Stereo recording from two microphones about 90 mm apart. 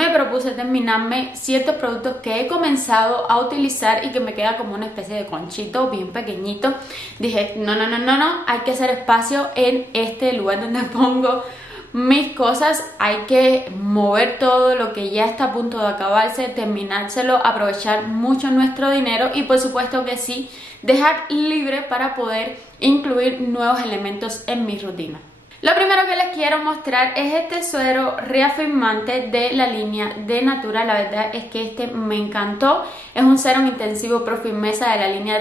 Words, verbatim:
Me propuse terminarme ciertos productos que he comenzado a utilizar y que me queda como una especie de conchito bien pequeñito. Dije, no, no, no, no, no, hay que hacer espacio en este lugar donde pongo mis cosas, hay que mover todo lo que ya está a punto de acabarse, terminárselo, aprovechar mucho nuestro dinero y por supuesto que sí, dejar libre para poder incluir nuevos elementos en mi rutina. Lo primero que les quiero mostrar es este suero reafirmante de la línea de Natura. La verdad es que este me encantó, es un serum intensivo pro firmeza de la línea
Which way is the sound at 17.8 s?
15° left (ahead or behind).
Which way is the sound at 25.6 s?
10° left (ahead or behind).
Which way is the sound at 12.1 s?
5° left (ahead or behind).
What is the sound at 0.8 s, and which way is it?
A woman's voice, 10° left (ahead or behind).